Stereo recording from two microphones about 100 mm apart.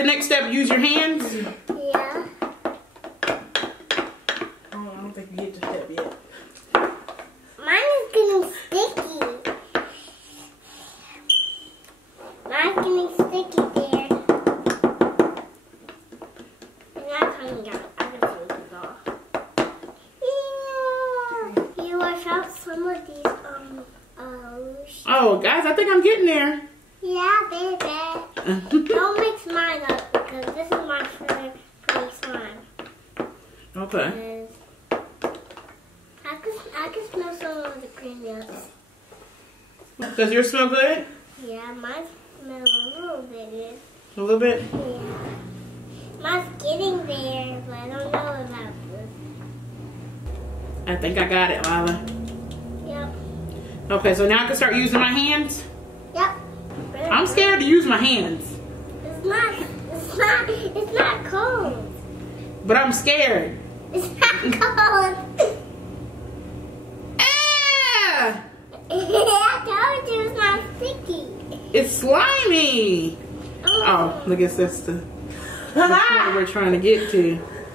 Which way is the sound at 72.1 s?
15° left (ahead or behind).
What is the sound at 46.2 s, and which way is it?
A child's voice, 15° right (ahead or behind).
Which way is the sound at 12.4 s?
15° right (ahead or behind).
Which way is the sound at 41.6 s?
10° right (ahead or behind).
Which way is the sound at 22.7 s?
Centre (ahead or behind).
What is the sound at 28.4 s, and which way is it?
Speech, 10° left (ahead or behind).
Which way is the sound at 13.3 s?
15° right (ahead or behind).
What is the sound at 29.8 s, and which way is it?
Hands, 10° left (ahead or behind).